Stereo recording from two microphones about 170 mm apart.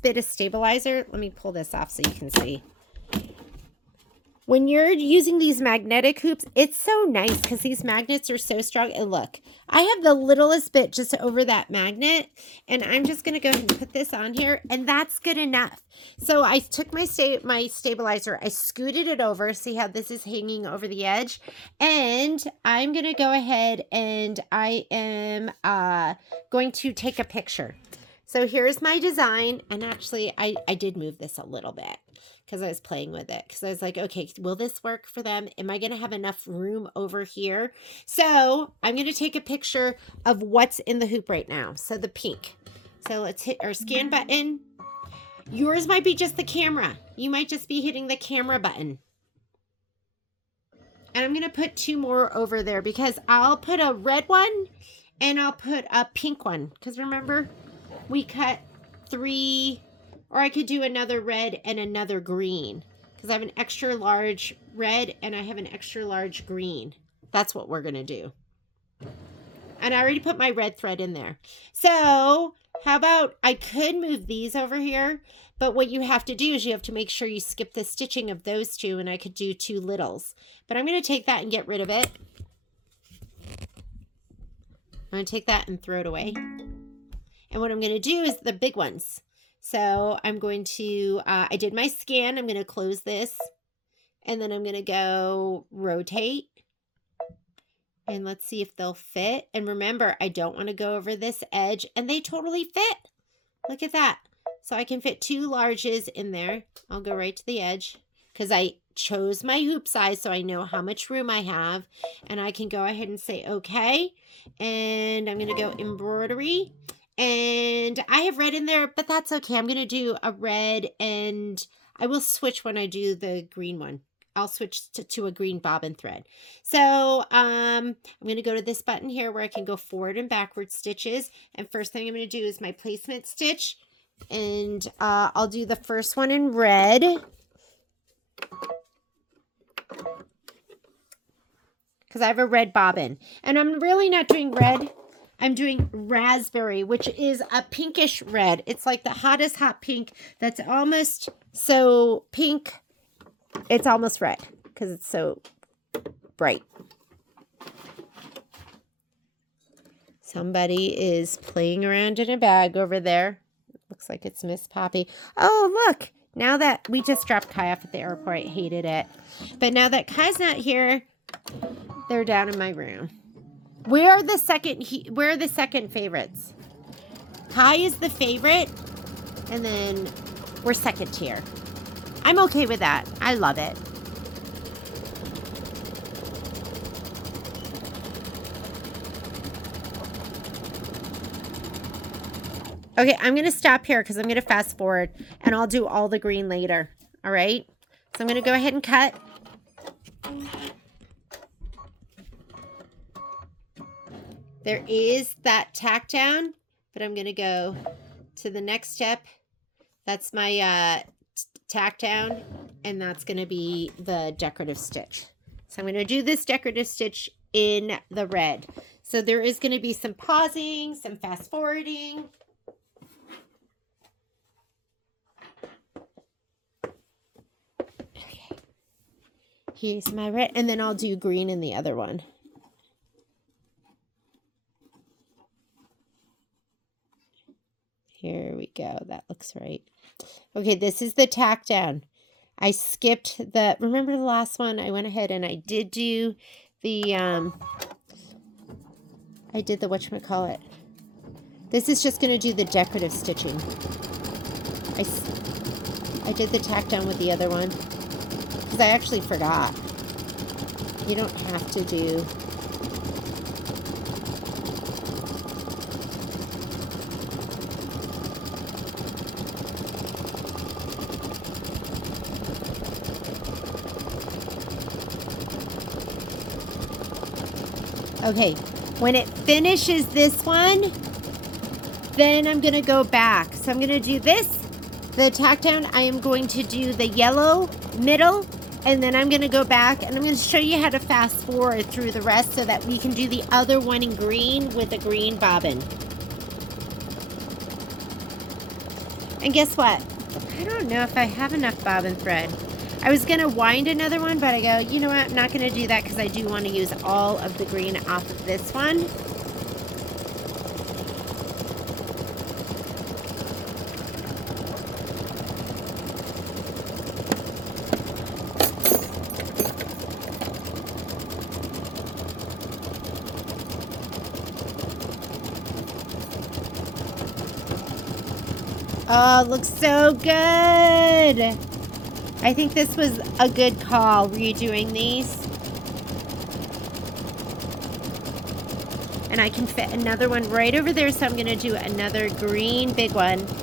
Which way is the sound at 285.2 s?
25° left (ahead or behind).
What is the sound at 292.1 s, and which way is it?
Speech, 20° left (ahead or behind).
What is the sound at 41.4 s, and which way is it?
A woman's voice, 15° left (ahead or behind).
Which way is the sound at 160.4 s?
35° left (ahead or behind).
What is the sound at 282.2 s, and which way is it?
Speech, 35° right (ahead or behind).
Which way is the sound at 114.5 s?
40° left (ahead or behind).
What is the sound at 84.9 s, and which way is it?
A woman's voice, 30° left (ahead or behind).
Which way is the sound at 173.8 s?
30° left (ahead or behind).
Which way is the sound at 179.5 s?
25° right (ahead or behind).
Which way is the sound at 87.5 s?
35° left (ahead or behind).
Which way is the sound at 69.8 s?
45° left (ahead or behind).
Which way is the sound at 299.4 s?
5° right (ahead or behind).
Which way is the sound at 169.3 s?
30° left (ahead or behind).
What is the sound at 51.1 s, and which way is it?
Speech, 50° left (ahead or behind).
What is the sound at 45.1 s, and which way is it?
Music, 45° left (ahead or behind).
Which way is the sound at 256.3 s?
20° left (ahead or behind).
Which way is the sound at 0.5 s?
35° left (ahead or behind).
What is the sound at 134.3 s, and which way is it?
Speech, 25° left (ahead or behind).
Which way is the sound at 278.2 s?
25° left (ahead or behind).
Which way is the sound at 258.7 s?
20° left (ahead or behind).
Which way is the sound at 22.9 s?
30° right (ahead or behind).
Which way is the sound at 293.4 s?
15° right (ahead or behind).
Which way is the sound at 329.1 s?
20° left (ahead or behind).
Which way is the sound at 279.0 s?
15° left (ahead or behind).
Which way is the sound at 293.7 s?
40° right (ahead or behind).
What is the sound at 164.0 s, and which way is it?
A woman's voice, 20° left (ahead or behind).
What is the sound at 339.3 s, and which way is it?
Sewing machine, 15° right (ahead or behind).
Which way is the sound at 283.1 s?
5° left (ahead or behind).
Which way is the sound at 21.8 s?
15° right (ahead or behind).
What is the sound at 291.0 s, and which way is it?
Speech, 25° right (ahead or behind).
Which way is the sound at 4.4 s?
45° left (ahead or behind).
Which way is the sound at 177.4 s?
30° left (ahead or behind).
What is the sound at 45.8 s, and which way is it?
Speech, 40° left (ahead or behind).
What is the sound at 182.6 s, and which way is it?
A woman's voice, 5° left (ahead or behind).